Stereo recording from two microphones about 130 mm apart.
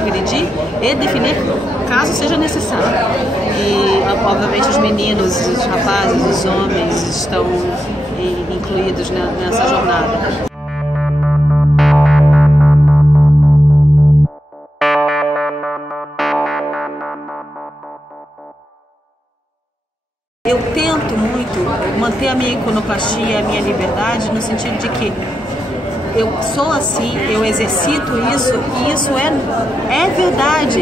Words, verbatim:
Agredir e definir caso seja necessário. E, obviamente, os meninos, os rapazes, os homens estão incluídos nessa jornada. Eu tento muito manter a minha iconoclastia, a minha liberdade, no sentido de que eu sou assim, eu exercito isso e isso é, é verdade.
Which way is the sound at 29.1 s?
10° left (ahead or behind).